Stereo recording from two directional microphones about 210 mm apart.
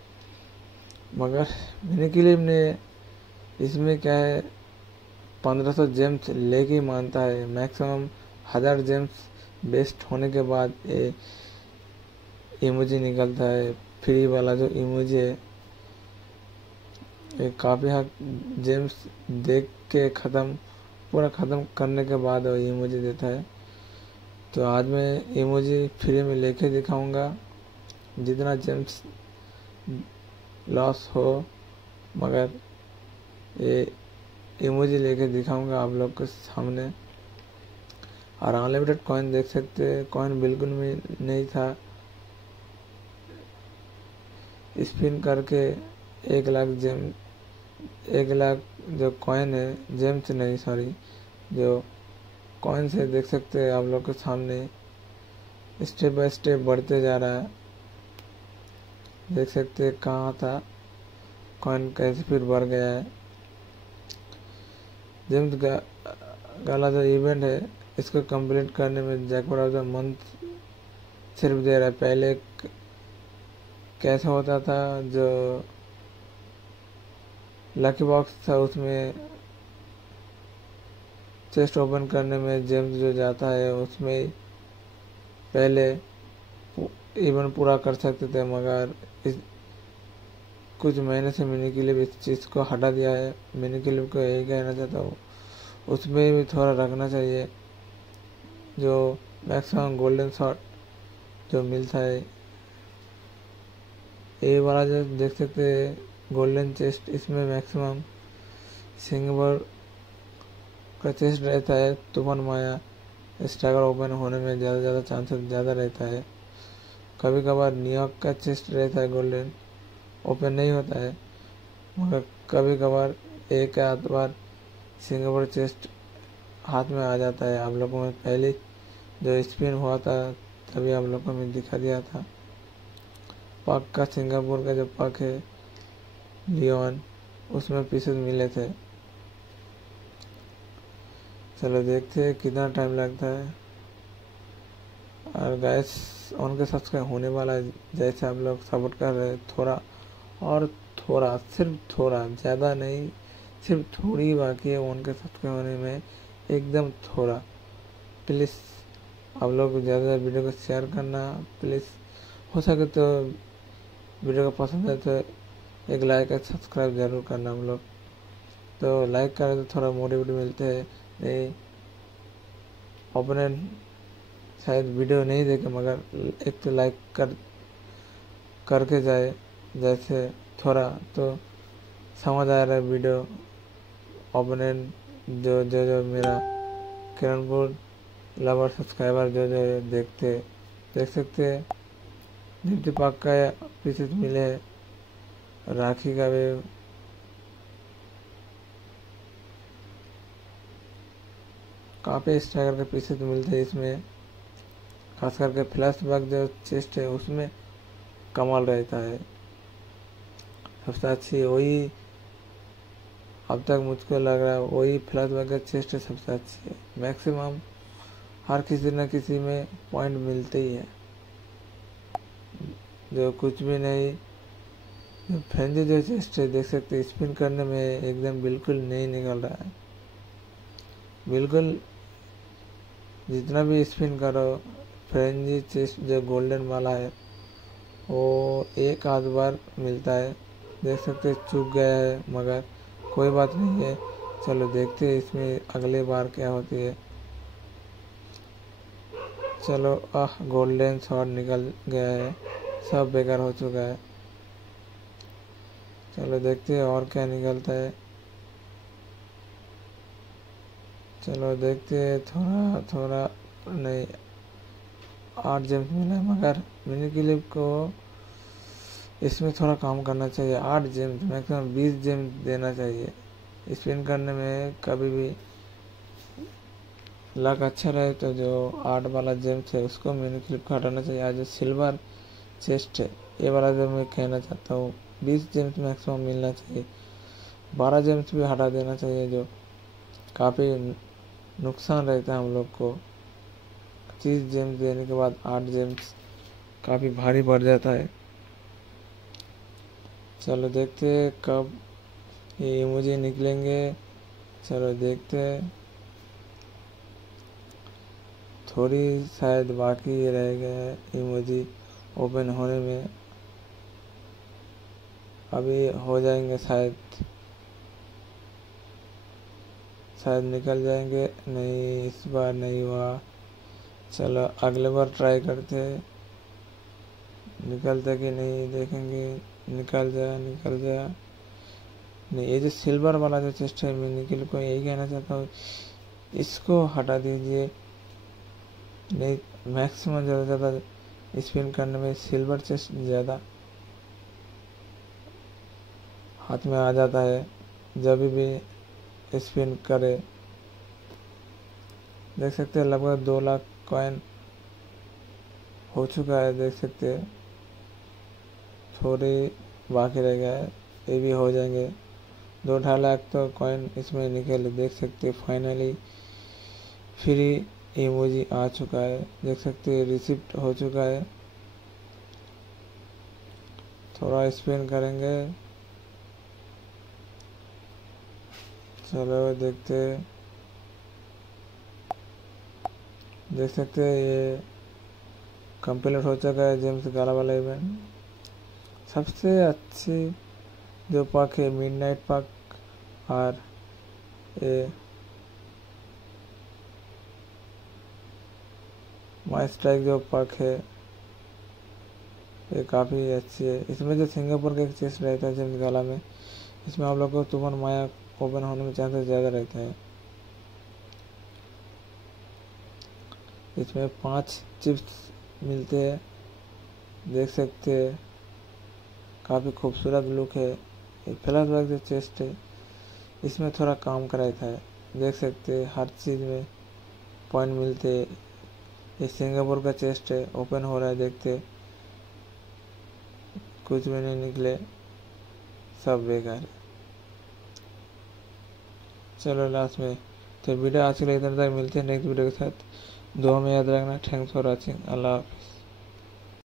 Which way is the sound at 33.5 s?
20° right (ahead or behind).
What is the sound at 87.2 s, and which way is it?
Speech, 15° right (ahead or behind).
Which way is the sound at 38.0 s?
20° right (ahead or behind).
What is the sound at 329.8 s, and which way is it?
Speech, 20° right (ahead or behind).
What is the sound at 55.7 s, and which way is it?
Speech, 15° right (ahead or behind).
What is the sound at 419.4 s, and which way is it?
Speech, 15° right (ahead or behind).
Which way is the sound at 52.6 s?
15° right (ahead or behind).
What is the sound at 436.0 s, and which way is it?
Speech, 15° right (ahead or behind).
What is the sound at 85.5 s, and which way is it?
Speech, 15° right (ahead or behind).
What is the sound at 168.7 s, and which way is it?
Speech, 15° right (ahead or behind).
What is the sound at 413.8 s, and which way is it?
Speech, 15° right (ahead or behind).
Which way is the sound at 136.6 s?
20° right (ahead or behind).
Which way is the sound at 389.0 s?
15° right (ahead or behind).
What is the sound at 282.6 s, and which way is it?
Speech, 20° right (ahead or behind).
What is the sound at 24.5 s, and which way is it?
Speech, 20° right (ahead or behind).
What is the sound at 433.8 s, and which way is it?
Speech, 15° right (ahead or behind).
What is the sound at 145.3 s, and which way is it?
Speech, 20° right (ahead or behind).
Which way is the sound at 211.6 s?
15° right (ahead or behind).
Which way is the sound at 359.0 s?
15° right (ahead or behind).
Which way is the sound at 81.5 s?
15° right (ahead or behind).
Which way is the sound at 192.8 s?
10° right (ahead or behind).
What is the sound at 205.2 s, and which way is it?
Speech, 15° right (ahead or behind).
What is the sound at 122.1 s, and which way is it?
Speech, 15° right (ahead or behind).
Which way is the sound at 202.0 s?
15° right (ahead or behind).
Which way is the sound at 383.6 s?
15° right (ahead or behind).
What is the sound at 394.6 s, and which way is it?
A man's voice, 15° right (ahead or behind).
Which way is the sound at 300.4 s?
20° right (ahead or behind).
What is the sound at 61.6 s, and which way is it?
Speech, 15° right (ahead or behind).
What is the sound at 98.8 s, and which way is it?
Speech, 15° right (ahead or behind).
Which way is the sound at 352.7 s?
15° right (ahead or behind).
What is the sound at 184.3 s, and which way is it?
Speech, 15° right (ahead or behind).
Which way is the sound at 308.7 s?
20° right (ahead or behind).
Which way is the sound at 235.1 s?
15° right (ahead or behind).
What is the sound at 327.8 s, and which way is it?
Speech, 15° right (ahead or behind).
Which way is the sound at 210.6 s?
10° right (ahead or behind).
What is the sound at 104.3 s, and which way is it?
Speech, 15° right (ahead or behind).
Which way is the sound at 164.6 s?
15° right (ahead or behind).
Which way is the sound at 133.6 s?
20° right (ahead or behind).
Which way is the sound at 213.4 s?
15° right (ahead or behind).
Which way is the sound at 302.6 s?
25° right (ahead or behind).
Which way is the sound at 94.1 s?
20° right (ahead or behind).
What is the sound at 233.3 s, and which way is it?
Speech, 15° right (ahead or behind).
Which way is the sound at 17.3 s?
20° right (ahead or behind).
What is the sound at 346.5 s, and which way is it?
Speech, 20° right (ahead or behind).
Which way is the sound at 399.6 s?
15° right (ahead or behind).